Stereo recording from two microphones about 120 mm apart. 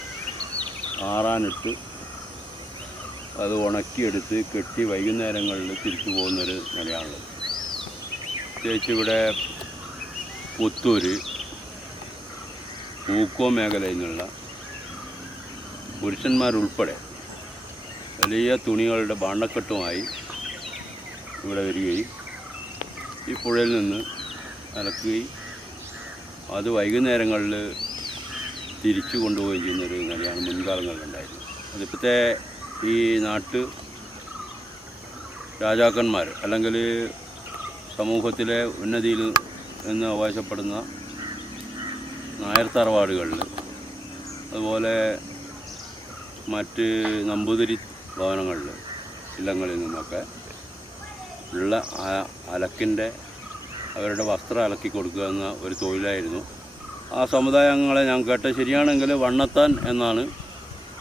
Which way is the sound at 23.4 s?
Centre (ahead or behind).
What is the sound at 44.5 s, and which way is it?
Speech, 5° right (ahead or behind).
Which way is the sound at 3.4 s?
20° left (ahead or behind).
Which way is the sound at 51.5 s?
Centre (ahead or behind).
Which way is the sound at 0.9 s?
15° left (ahead or behind).